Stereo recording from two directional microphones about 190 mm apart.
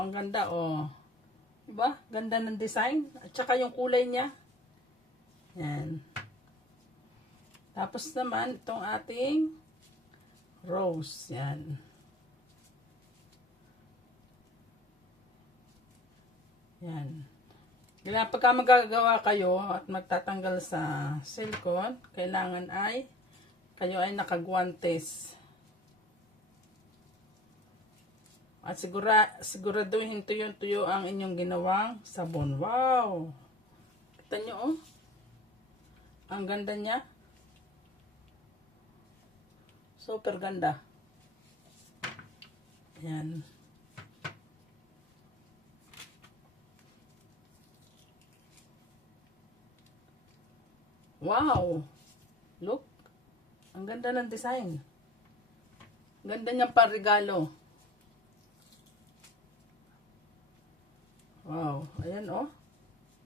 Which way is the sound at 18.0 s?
25° left (ahead or behind).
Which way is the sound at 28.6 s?
25° left (ahead or behind).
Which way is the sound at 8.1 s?
25° left (ahead or behind).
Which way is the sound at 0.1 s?
25° left (ahead or behind).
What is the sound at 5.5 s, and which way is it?
Speech, 20° left (ahead or behind).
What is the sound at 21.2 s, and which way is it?
Speech, 20° left (ahead or behind).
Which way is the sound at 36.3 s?
25° left (ahead or behind).